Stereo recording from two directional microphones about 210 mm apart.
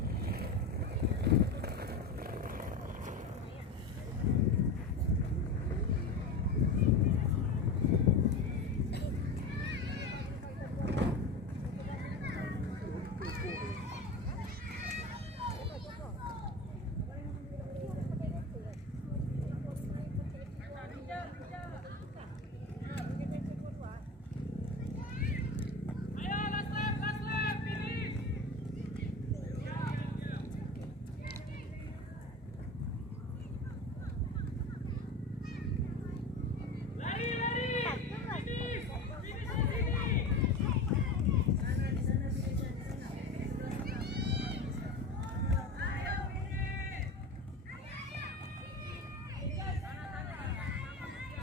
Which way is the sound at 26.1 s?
40° left (ahead or behind).